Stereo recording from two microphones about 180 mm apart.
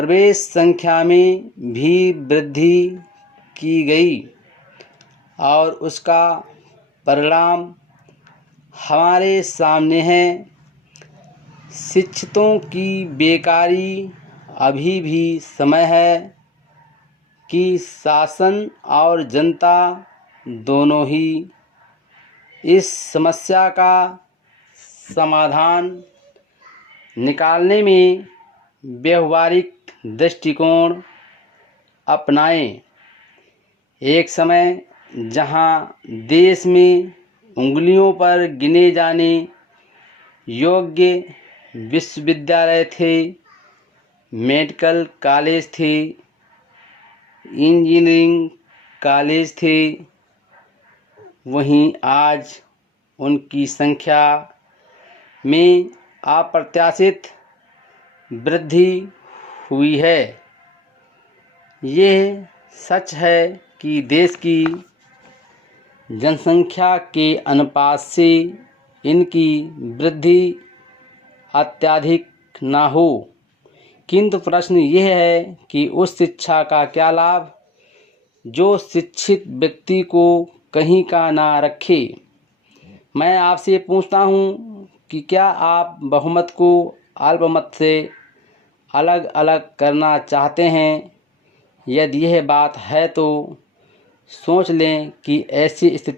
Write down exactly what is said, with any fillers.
प्रवेश संख्या में भी वृद्धि की गई और उसका परिणाम हमारे सामने है। शिक्षितों की बेकारी अभी भी समय है कि शासन और जनता दोनों ही इस समस्या का समाधान निकालने में व्यवहारिक दृष्टिकोण अपनाएं। एक समय जहां देश में उंगलियों पर गिने जाने योग्य विश्वविद्यालय थे, मेडिकल कॉलेज थे, इंजीनियरिंग कॉलेज थे, वहीं आज उनकी संख्या में अप्रत्याशित वृद्धि हुई है। यह सच है कि देश की जनसंख्या के अनुपात से इनकी वृद्धि अत्यधिक ना हो, किंतु प्रश्न यह है कि उस शिक्षा का क्या लाभ जो शिक्षित व्यक्ति को कहीं का ना रखे। मैं आपसे पूछता हूँ कि क्या आप बहुमत को अल्पमत से अलग अलग करना चाहते हैं? यदि यह बात है तो सोच लें कि ऐसी स्थिति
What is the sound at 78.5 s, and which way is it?
Speech, 40° left (ahead or behind).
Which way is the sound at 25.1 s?
45° left (ahead or behind).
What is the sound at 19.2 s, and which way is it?
Speech, 40° left (ahead or behind).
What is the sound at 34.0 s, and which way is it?
Speech, 40° left (ahead or behind).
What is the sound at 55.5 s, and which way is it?
Speech, 40° left (ahead or behind).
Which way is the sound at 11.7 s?
40° left (ahead or behind).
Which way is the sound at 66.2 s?
35° left (ahead or behind).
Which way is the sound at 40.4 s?
40° left (ahead or behind).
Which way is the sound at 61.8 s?
40° left (ahead or behind).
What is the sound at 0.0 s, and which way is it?
Speech, 40° left (ahead or behind).